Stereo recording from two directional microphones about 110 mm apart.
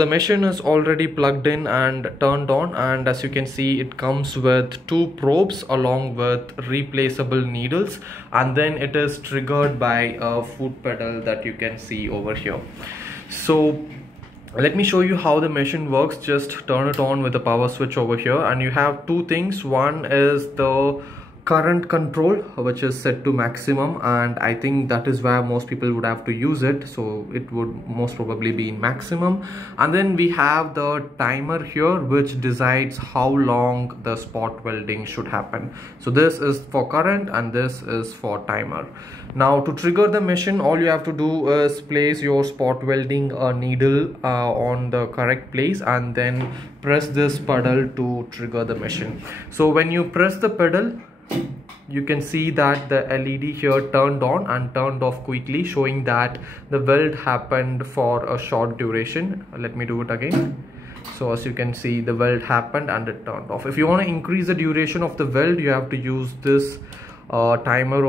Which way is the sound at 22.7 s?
30° right (ahead or behind).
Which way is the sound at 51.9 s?
20° right (ahead or behind).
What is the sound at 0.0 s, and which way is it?
Speech, 30° right (ahead or behind).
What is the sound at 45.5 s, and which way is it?
Speech, 30° right (ahead or behind).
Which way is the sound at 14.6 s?
25° right (ahead or behind).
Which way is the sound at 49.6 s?
20° right (ahead or behind).